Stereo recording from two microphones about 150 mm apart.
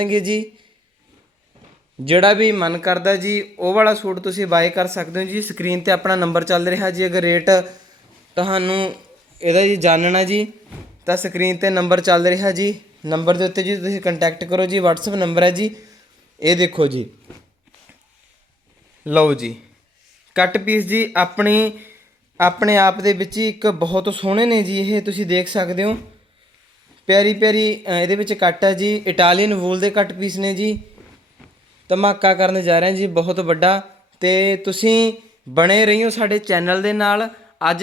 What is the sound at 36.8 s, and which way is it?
Speech, 5° right (ahead or behind).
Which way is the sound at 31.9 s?
40° right (ahead or behind).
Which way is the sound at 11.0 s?
15° right (ahead or behind).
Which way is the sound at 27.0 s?
30° right (ahead or behind).